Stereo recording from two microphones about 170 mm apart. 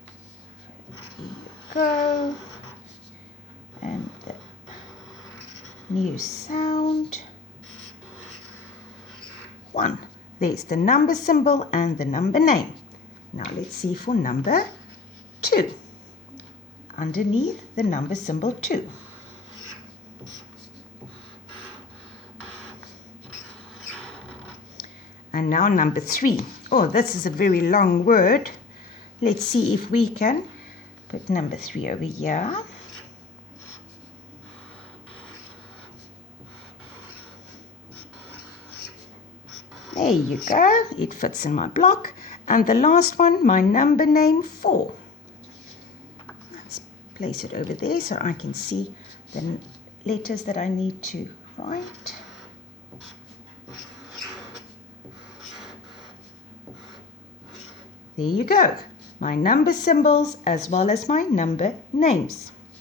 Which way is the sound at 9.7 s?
45° left (ahead or behind).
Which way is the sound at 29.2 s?
45° left (ahead or behind).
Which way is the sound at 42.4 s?
50° left (ahead or behind).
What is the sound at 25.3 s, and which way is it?
Speech, 55° left (ahead or behind).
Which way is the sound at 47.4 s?
55° left (ahead or behind).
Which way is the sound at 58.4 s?
55° left (ahead or behind).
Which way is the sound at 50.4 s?
45° left (ahead or behind).